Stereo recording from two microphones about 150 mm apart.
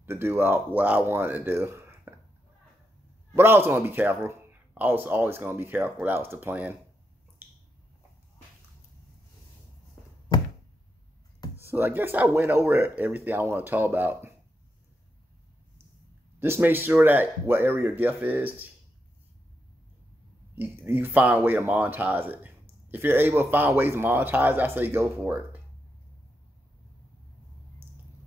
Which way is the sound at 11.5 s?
15° right (ahead or behind).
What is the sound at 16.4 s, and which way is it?
Speech, 15° right (ahead or behind).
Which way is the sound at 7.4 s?
15° right (ahead or behind).